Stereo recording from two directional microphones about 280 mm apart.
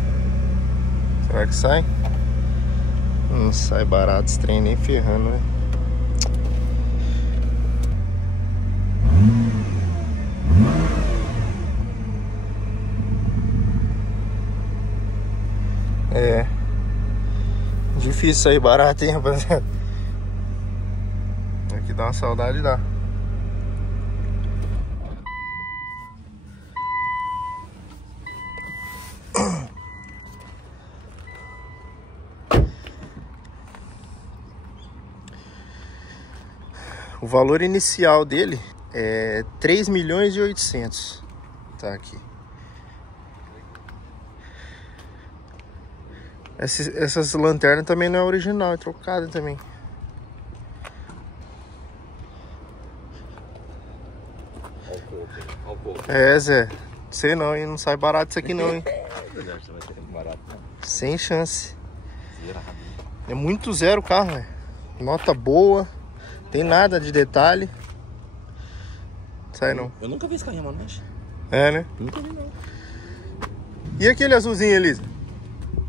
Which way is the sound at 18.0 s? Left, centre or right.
Centre.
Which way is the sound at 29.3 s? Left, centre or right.
Centre.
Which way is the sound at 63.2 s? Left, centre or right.
Centre.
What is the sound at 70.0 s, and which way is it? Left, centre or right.
Speech, right.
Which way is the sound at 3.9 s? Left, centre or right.
Left.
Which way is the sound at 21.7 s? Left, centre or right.
Centre.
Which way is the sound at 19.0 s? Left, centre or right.
Centre.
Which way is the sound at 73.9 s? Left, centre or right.
Centre.